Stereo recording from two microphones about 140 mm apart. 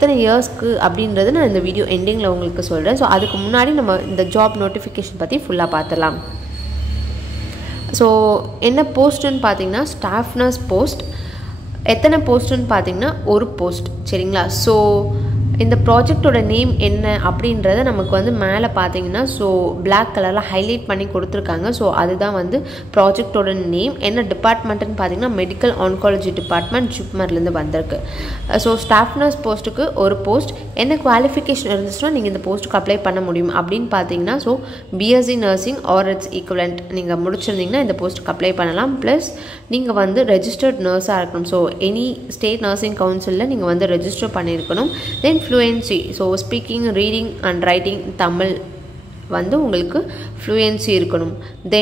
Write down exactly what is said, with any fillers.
எத்தனை இயர்ஸ்க்கு அப்படின்றது நான் இந்த வீடியோ எண்டிங்கில் உங்களுக்கு சொல்கிறேன். ஸோ அதுக்கு முன்னாடி நம்ம இந்த ஜாப் நோட்டிஃபிகேஷன் பற்றி ஃபுல்லாக பார்த்துடலாம். ஸோ என்ன போஸ்ட்டுன்னு பார்த்தீங்கன்னா ஸ்டாஃப் நர்ஸ் போஸ்ட். எத்தனை போஸ்ட்டுன்னு பார்த்தீங்கன்னா ஒரு போஸ்ட், சரிங்களா. ஸோ இந்த ப்ராஜெக்டோட நேம் என்ன அப்படின்றத நமக்கு வந்து மேலே பார்த்தீங்கன்னா ஸோ பிளாக் கலரில் ஹைலைட் பண்ணி கொடுத்துருக்காங்க. ஸோ அதுதான் வந்து ப்ராஜெக்டோட நேம். என்ன டிபார்ட்மெண்ட்டுன்னு பார்த்தீங்கன்னா மெடிக்கல் ஆன்காலஜி டிபார்ட்மெண்ட் ஜிப்மர்லேருந்து வந்திருக்கு. ஸோ ஸ்டாஃப் நர்ஸ் போஸ்ட்டுக்கு ஒரு போஸ்ட். என்ன குவாலிஃபிகேஷன் இருந்துச்சுன்னா நீங்கள் இந்த போஸ்ட்டுக்கு அப்ளை பண்ண முடியும் அப்படின்னு பார்த்தீங்கன்னா so BSc nursing R it's equivalent நீங்கள் முடிச்சிருந்தீங்கன்னா இந்த போஸ்ட்டுக்கு அப்ளை பண்ணலாம். ப்ளஸ் நீங்கள் வந்து ரெஜிஸ்டர்ட் நர்ஸாக இருக்கணும். ஸோ எனி ஸ்டேட் நர்சிங் கவுன்சிலில் நீங்கள் வந்து ரெஜிஸ்டர் பண்ணியிருக்கணும். தென் fluency, so speaking, reading and writing Tamil வந்து உங்களுக்கு ஃப்ளூயன்சி இருக்கணும். தென்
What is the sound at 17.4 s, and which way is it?
A woman's voice, 10° right (ahead or behind).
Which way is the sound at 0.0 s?
20° right (ahead or behind).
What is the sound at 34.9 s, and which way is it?
A woman's voice, centre (ahead or behind).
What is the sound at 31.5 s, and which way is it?
A woman's voice, 20° right (ahead or behind).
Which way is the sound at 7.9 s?
30° right (ahead or behind).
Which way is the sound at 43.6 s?
5° right (ahead or behind).